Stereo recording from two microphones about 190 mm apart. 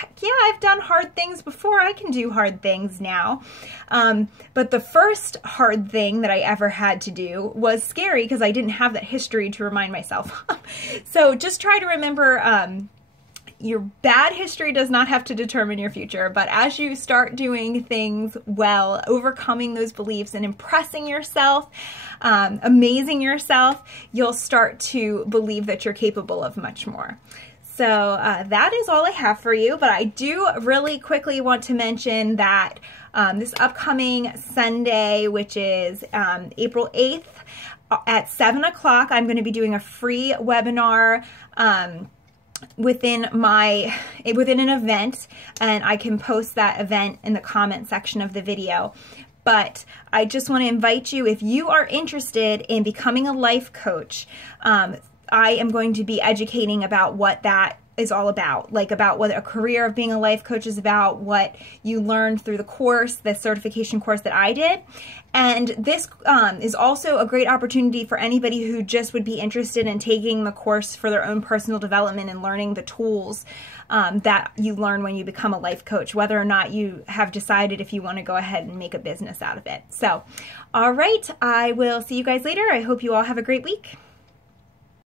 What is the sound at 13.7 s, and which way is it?
Speech, 15° right (ahead or behind).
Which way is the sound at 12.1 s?
15° right (ahead or behind).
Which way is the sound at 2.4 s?
55° right (ahead or behind).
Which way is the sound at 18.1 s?
10° right (ahead or behind).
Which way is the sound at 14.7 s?
15° right (ahead or behind).